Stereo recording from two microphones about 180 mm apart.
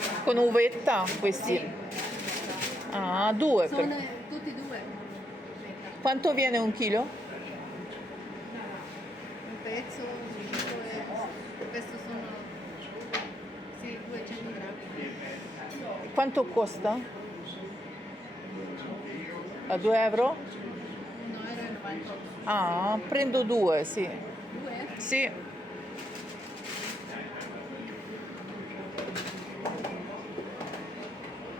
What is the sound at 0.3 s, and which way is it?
A woman's voice, 10° right (ahead or behind).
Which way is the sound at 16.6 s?
Centre (ahead or behind).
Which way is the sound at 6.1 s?
55° right (ahead or behind).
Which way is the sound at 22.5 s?
15° right (ahead or behind).